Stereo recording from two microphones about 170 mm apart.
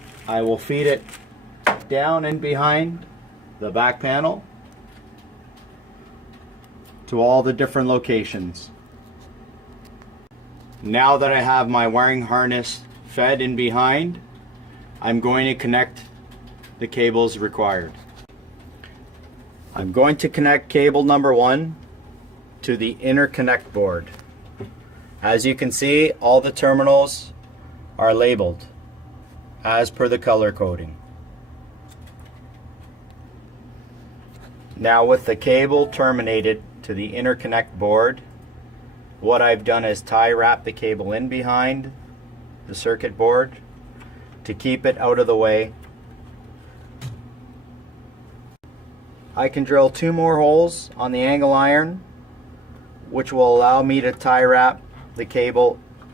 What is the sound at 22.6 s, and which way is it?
Speech, 60° right (ahead or behind).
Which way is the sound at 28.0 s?
60° right (ahead or behind).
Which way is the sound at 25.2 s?
65° right (ahead or behind).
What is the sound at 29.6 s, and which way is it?
Speech, 60° right (ahead or behind).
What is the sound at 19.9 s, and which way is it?
Speech, 50° right (ahead or behind).